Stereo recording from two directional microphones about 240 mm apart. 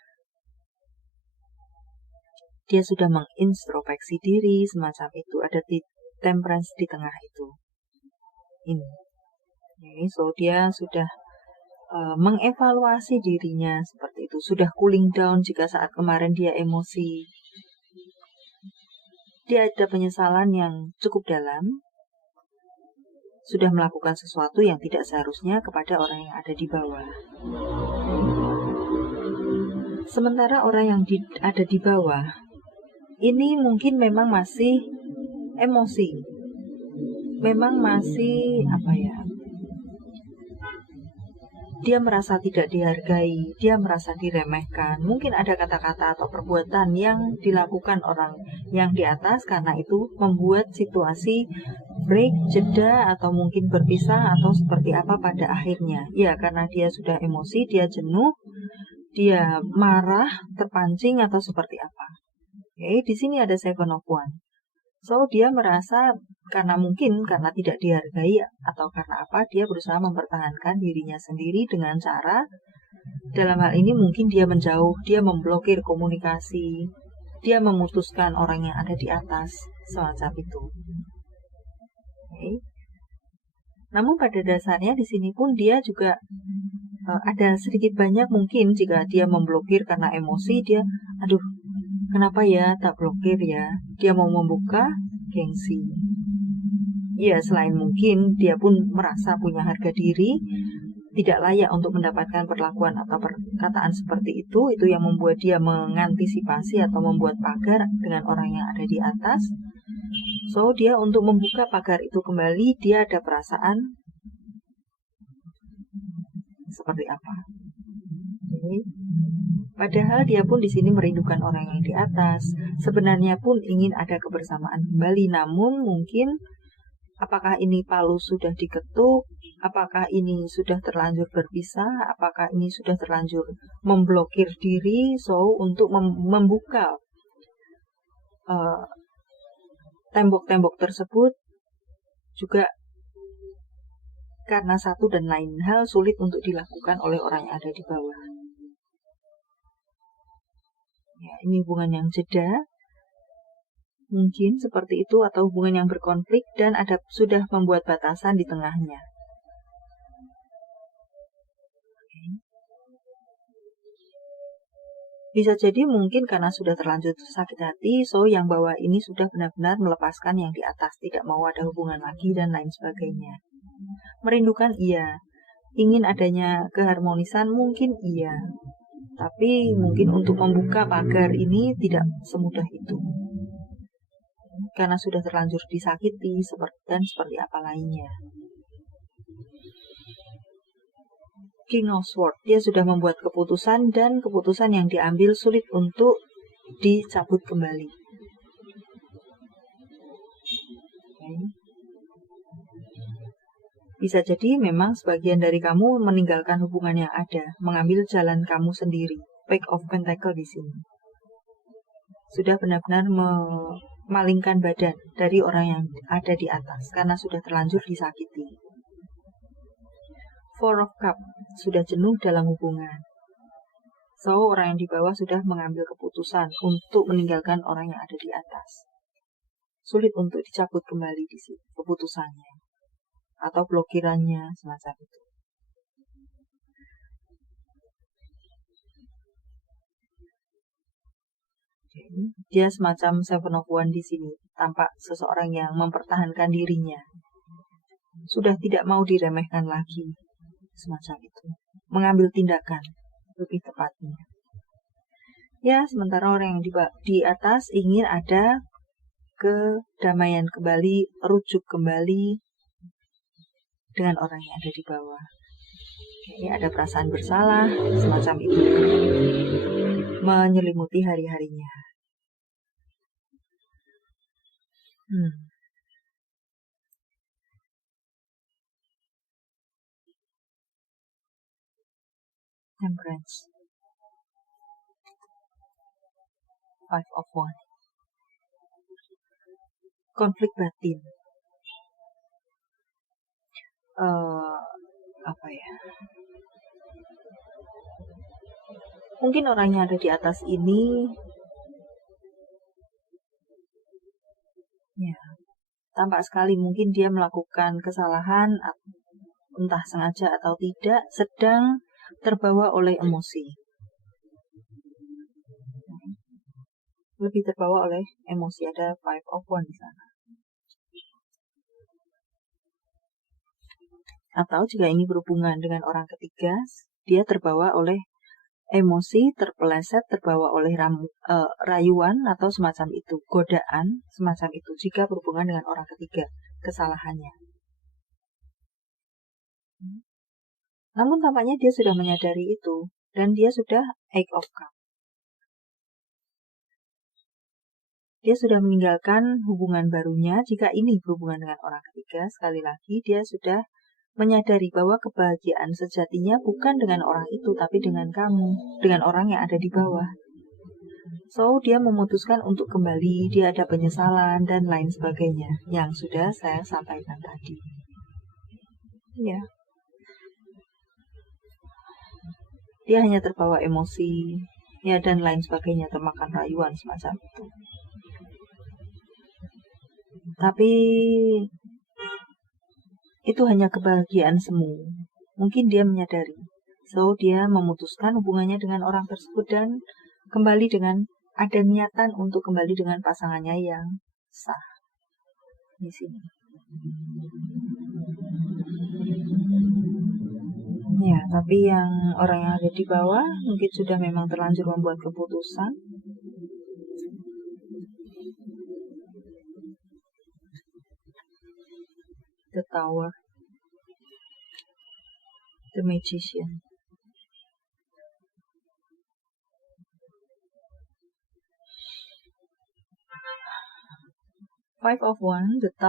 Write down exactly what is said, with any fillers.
Dia sudah mengintrospeksi diri semacam itu. Ada di temperance di tengah itu. Ini. Okay, so dia sudah uh, mengevaluasi dirinya seperti itu. Sudah cooling down jika saat kemarin dia emosi. Dia ada penyesalan yang cukup dalam. Sudah melakukan sesuatu yang tidak seharusnya kepada orang yang ada di bawah. Sementara orang yang di, ada di bawah, ini mungkin memang masih emosi. Memang masih, apa ya, dia merasa tidak dihargai, dia merasa diremehkan. Mungkin ada kata-kata atau perbuatan yang dilakukan orang yang di atas, karena itu membuat situasi break, jeda, atau mungkin berpisah, atau seperti apa pada akhirnya. Ya, karena dia sudah emosi, dia jenuh, dia marah, terpancing, atau seperti apa. Oke, di sini ada Seven of Wands. So, dia merasa karena mungkin karena tidak dihargai atau karena apa, dia berusaha mempertahankan dirinya sendiri dengan cara, dalam hal ini mungkin dia menjauh, dia memblokir komunikasi, dia memutuskan orang yang ada di atas, semacam itu. Okay. Namun pada dasarnya di sini pun dia juga uh, ada sedikit banyak mungkin jika dia memblokir karena emosi, dia, aduh, kenapa ya tak blokir ya? Dia mau membuka gengsi. Ya, selain mungkin dia pun merasa punya harga diri, tidak layak untuk mendapatkan perlakuan atau perkataan seperti itu. Itu yang membuat dia mengantisipasi atau membuat pagar dengan orang yang ada di atas. So, dia untuk membuka pagar itu kembali, dia ada perasaan seperti apa. Okay. Padahal dia pun di sini merindukan orang yang di atas. Sebenarnya pun ingin ada kebersamaan kembali. Namun mungkin apakah ini palu sudah diketuk? Apakah ini sudah terlanjur berpisah? Apakah ini sudah terlanjur memblokir diri? So, untuk mem membuka tembok-tembok uh, tersebut juga karena satu dan lain hal sulit untuk dilakukan oleh orang yang ada di bawah. Ya, ini hubungan yang jeda, mungkin seperti itu, atau hubungan yang berkonflik dan ada sudah membuat batasan di tengahnya. Okay. Bisa jadi mungkin karena sudah terlanjur sakit hati, so yang bawah ini sudah benar-benar melepaskan yang di atas, tidak mau ada hubungan lagi dan lain sebagainya. Merindukan iya, ingin adanya keharmonisan mungkin iya. Tapi mungkin untuk membuka pagar ini tidak semudah itu. Karena sudah terlanjur disakiti dan seperti apa lainnya. King of Swords, dia sudah membuat keputusan dan keputusan yang diambil sulit untuk dicabut kembali. Okay. Bisa jadi memang sebagian dari kamu meninggalkan hubungan yang ada, mengambil jalan kamu sendiri. Page of Pentacle di sini. Sudah benar-benar memalingkan badan dari orang yang ada di atas, karena sudah terlanjur disakiti. Four of Cups, sudah jenuh dalam hubungan. So, orang yang di bawah sudah mengambil keputusan untuk meninggalkan orang yang ada di atas. sulit untuk dicabut kembali di sini keputusannya atau blokirannya semacam itu. Dia semacam seven of one di sini, tampak seseorang yang mempertahankan dirinya, sudah tidak mau diremehkan lagi, semacam itu, mengambil tindakan lebih tepatnya. Ya, sementara orang yang di, di atas ingin ada kedamaian kembali, rujuk kembali dengan orang yang ada di bawah. Oke, ada perasaan bersalah, semacam itu, menyelimuti hari-harinya. Hmm. Temperance. Five of one. Konflik batin. Uh, apa ya? Mungkin orang yang ada di atas ini, ya, tampak sekali mungkin dia melakukan kesalahan, entah sengaja atau tidak, sedang terbawa oleh emosi. Lebih terbawa oleh emosi, ada five of one di sana. Atau jika ini berhubungan dengan orang ketiga, dia terbawa oleh emosi, terpeleset, terbawa oleh ramu, uh, rayuan atau semacam itu, godaan, semacam itu, jika berhubungan dengan orang ketiga, kesalahannya. Namun tampaknya dia sudah menyadari itu, dan dia sudah eight of cup. Dia sudah meninggalkan hubungan barunya, jika ini berhubungan dengan orang ketiga, sekali lagi dia sudah menyadari bahwa kebahagiaan sejatinya bukan dengan orang itu, tapi dengan kamu, dengan orang yang ada di bawah. So, dia memutuskan untuk kembali, dia ada penyesalan, dan lain sebagainya, yang sudah saya sampaikan tadi. Ya. Dia hanya terbawa emosi, ya, dan lain sebagainya, termakan rayuan semacam itu. Tapi itu hanya kebahagiaan semu. Mungkin dia menyadari. So, dia memutuskan hubungannya dengan orang tersebut dan kembali dengan ada niatan untuk kembali dengan pasangannya yang sah. Di sini. Ya, tapi yang orang yang ada di bawah mungkin sudah memang terlanjur membuat keputusan. The Tower, The Magician. Five of One, The Tower.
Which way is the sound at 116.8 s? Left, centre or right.
Right.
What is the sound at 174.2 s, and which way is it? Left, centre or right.
Speech, right.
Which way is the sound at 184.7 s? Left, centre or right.
Right.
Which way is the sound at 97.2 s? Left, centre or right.
Right.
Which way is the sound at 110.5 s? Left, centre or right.
Right.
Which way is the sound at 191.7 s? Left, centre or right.
Right.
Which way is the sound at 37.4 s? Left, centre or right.
Right.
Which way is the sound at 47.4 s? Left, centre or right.
Right.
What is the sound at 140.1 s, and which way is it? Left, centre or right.
A man's voice, right.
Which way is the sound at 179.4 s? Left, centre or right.
Right.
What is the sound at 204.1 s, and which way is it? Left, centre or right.
Speech, right.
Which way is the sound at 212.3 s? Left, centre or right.
Right.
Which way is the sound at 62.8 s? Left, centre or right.
Right.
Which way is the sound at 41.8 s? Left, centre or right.
Right.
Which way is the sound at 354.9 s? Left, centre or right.
Right.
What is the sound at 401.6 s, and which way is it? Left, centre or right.
Speech, right.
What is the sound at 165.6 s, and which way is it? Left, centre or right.
Speech, right.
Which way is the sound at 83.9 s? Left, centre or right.
Right.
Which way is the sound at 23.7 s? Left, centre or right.
Right.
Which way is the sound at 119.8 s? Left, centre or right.
Right.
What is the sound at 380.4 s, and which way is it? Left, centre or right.
Speech, right.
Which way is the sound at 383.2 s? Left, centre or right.
Right.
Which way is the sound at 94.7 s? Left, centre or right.
Right.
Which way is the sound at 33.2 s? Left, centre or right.
Right.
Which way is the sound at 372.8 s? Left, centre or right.
Right.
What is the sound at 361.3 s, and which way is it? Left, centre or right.
Speech, right.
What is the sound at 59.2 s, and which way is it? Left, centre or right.
Speech, right.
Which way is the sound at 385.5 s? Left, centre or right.
Right.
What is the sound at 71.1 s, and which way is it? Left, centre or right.
Speech, right.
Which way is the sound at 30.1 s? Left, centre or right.
Right.